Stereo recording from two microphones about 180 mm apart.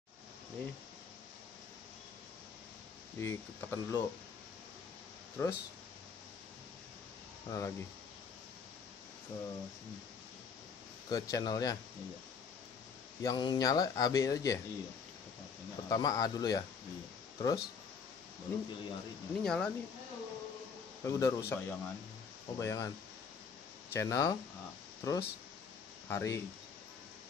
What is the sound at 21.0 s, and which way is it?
Speech, 15° left (ahead or behind).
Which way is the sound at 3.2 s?
15° left (ahead or behind).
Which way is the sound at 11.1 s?
20° left (ahead or behind).